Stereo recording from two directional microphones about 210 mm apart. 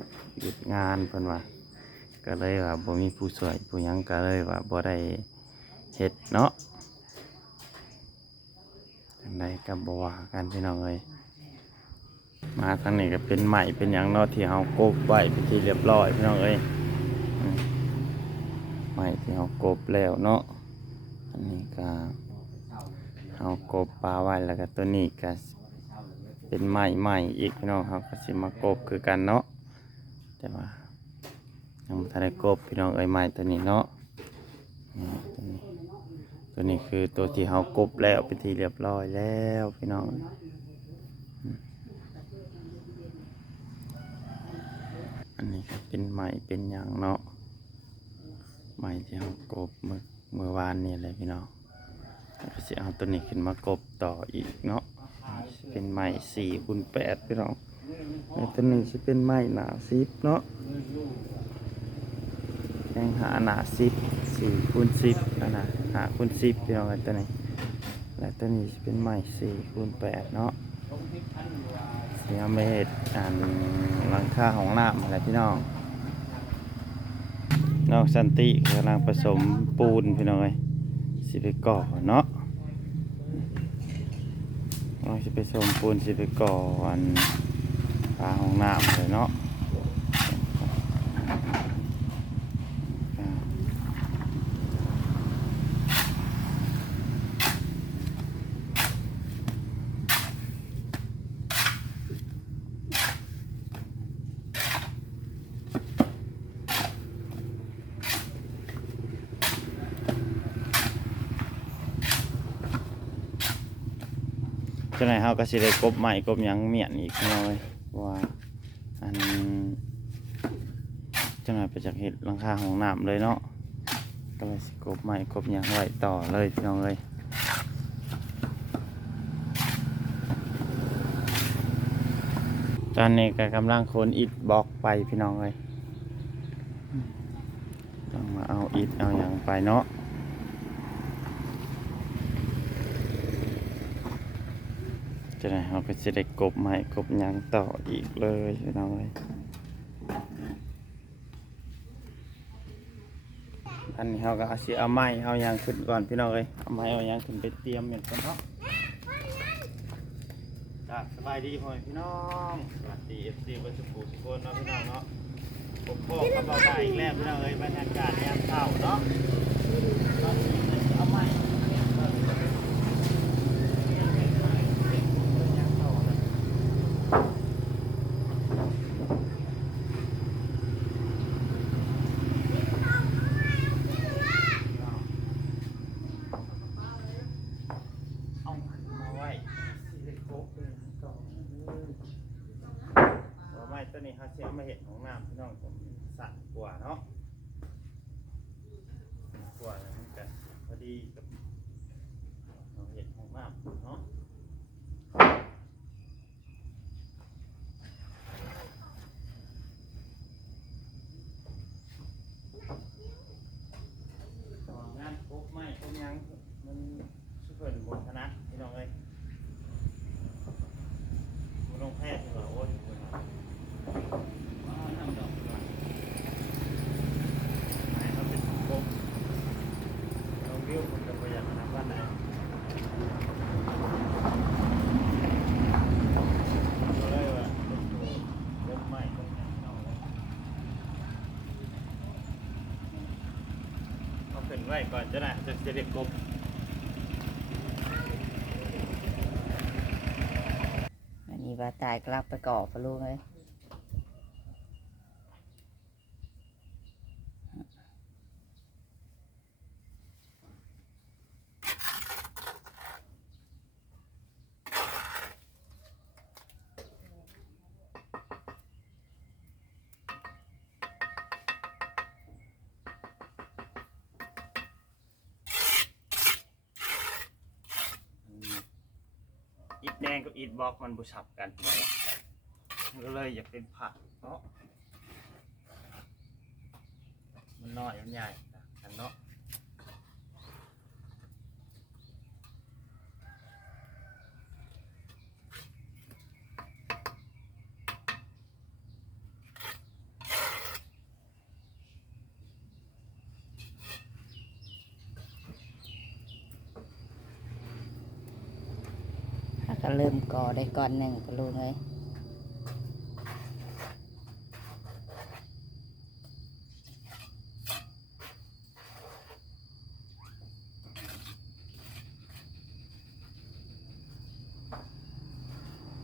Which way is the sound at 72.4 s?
10° right (ahead or behind).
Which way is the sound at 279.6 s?
5° right (ahead or behind).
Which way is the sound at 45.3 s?
Centre (ahead or behind).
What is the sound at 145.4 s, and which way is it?
Speech, 5° left (ahead or behind).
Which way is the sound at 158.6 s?
45° right (ahead or behind).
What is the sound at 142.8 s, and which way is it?
Vehicle, 50° right (ahead or behind).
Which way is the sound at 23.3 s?
5° right (ahead or behind).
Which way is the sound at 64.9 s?
5° right (ahead or behind).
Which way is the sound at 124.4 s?
15° left (ahead or behind).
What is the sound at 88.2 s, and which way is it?
Speech, 5° left (ahead or behind).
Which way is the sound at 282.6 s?
10° right (ahead or behind).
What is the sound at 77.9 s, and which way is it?
Speech, 5° left (ahead or behind).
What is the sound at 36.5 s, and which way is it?
Speech, 25° right (ahead or behind).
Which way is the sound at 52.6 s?
5° right (ahead or behind).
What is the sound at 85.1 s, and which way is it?
Speech, 10° left (ahead or behind).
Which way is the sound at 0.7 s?
10° right (ahead or behind).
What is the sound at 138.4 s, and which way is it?
Speech, centre (ahead or behind).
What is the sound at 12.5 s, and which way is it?
Speech, 5° right (ahead or behind).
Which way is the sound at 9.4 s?
Centre (ahead or behind).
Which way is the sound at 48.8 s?
Centre (ahead or behind).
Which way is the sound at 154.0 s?
10° left (ahead or behind).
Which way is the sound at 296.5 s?
10° right (ahead or behind).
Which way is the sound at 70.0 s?
5° right (ahead or behind).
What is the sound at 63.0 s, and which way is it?
Speech, 10° right (ahead or behind).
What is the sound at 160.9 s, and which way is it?
Speech, centre (ahead or behind).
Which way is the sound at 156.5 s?
20° right (ahead or behind).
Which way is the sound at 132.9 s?
5° right (ahead or behind).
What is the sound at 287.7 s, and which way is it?
Speech, 10° right (ahead or behind).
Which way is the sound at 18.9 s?
10° right (ahead or behind).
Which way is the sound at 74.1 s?
10° right (ahead or behind).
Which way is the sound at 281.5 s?
10° right (ahead or behind).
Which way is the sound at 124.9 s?
5° left (ahead or behind).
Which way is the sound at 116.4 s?
Centre (ahead or behind).